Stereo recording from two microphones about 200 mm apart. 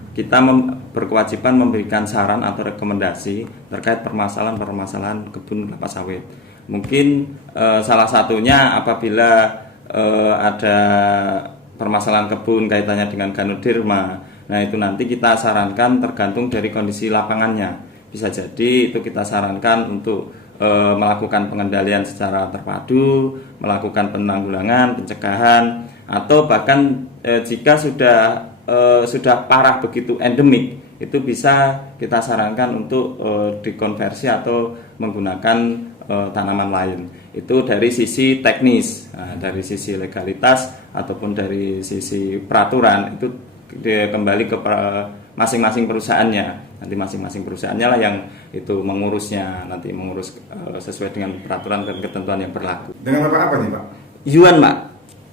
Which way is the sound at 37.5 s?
50° left (ahead or behind).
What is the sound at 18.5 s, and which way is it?
Speech, 55° left (ahead or behind).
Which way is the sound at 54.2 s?
55° left (ahead or behind).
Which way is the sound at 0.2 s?
55° left (ahead or behind).